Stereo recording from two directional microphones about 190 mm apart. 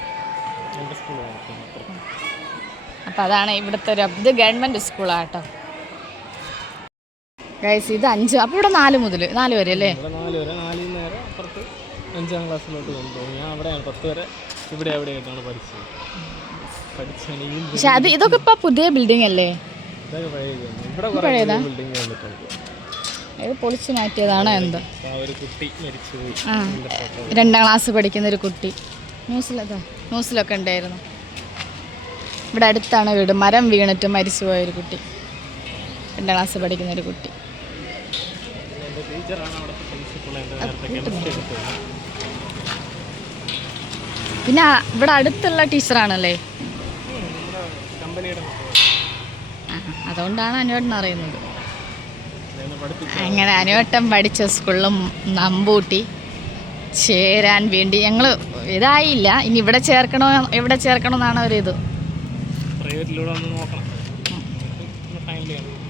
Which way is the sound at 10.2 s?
30° left (ahead or behind).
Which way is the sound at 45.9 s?
5° right (ahead or behind).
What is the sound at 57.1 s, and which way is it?
Speech, 15° right (ahead or behind).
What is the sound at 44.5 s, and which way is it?
Speech, 15° right (ahead or behind).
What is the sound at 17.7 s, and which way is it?
A woman's voice, 20° right (ahead or behind).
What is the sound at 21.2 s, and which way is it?
A woman's voice, 20° right (ahead or behind).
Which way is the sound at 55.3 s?
25° right (ahead or behind).